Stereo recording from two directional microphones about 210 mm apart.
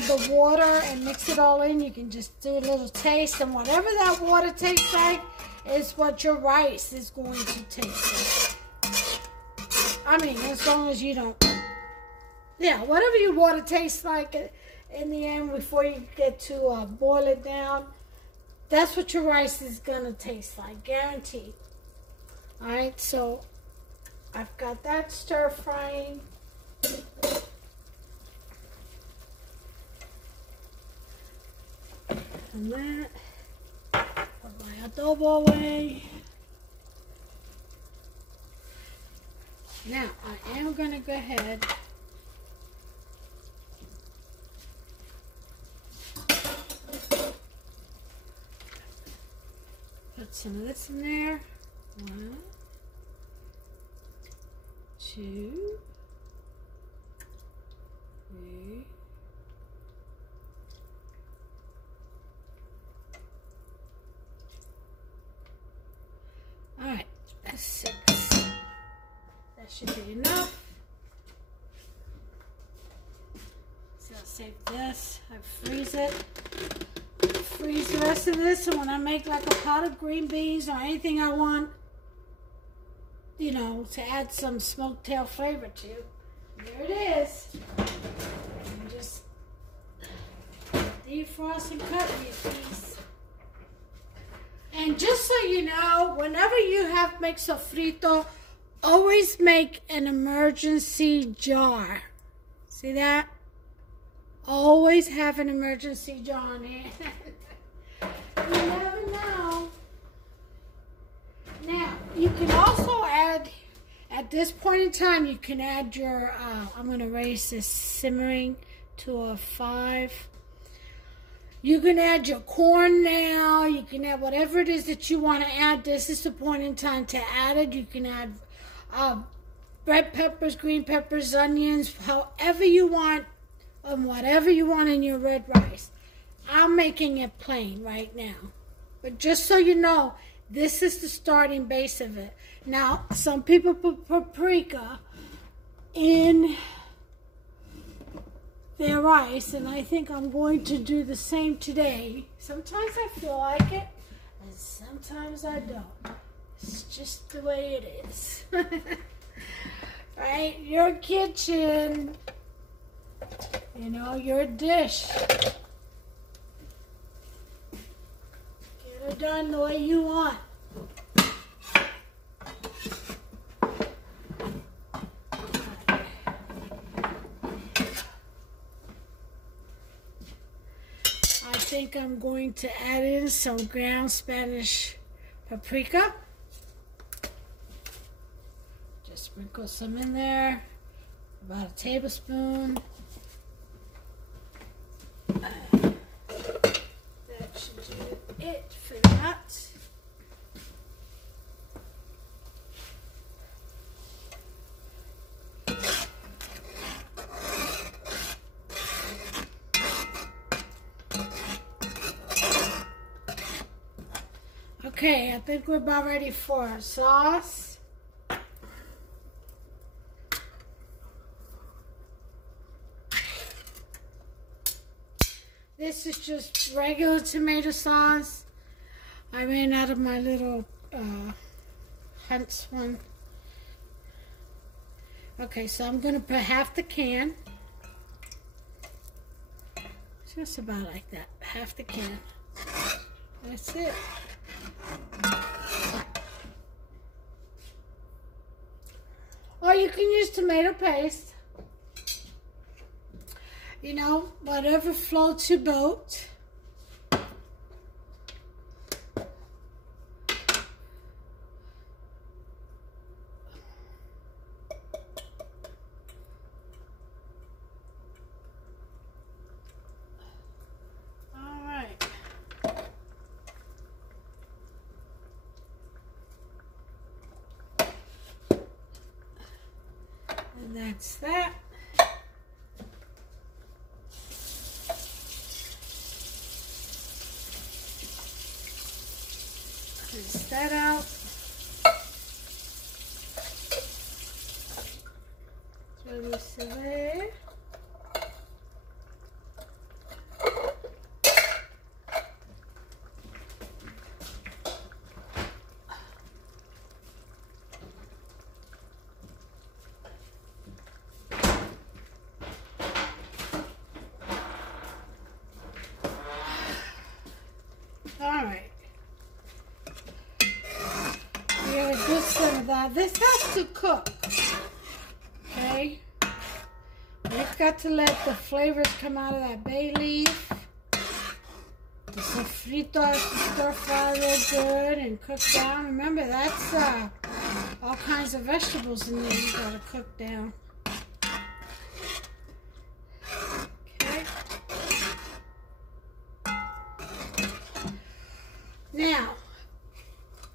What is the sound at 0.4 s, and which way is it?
Speech, 40° right (ahead or behind).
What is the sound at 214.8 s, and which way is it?
Speech, 45° right (ahead or behind).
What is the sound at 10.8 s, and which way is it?
Speech, 45° right (ahead or behind).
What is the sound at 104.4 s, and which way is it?
Speech, 40° right (ahead or behind).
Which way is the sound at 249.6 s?
45° right (ahead or behind).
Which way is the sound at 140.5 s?
50° right (ahead or behind).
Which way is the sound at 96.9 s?
40° right (ahead or behind).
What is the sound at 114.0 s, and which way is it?
Speech, 35° right (ahead or behind).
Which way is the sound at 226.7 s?
45° right (ahead or behind).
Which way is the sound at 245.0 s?
15° right (ahead or behind).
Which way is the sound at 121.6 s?
50° right (ahead or behind).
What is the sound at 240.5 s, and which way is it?
Speech, 45° right (ahead or behind).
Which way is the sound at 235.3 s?
50° right (ahead or behind).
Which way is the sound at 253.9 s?
45° right (ahead or behind).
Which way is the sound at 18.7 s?
45° right (ahead or behind).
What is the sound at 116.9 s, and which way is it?
Speech, 40° right (ahead or behind).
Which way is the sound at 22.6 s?
50° right (ahead or behind).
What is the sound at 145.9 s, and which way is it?
A woman's voice, 30° right (ahead or behind).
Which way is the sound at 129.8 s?
50° right (ahead or behind).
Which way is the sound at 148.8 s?
25° right (ahead or behind).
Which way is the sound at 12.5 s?
50° right (ahead or behind).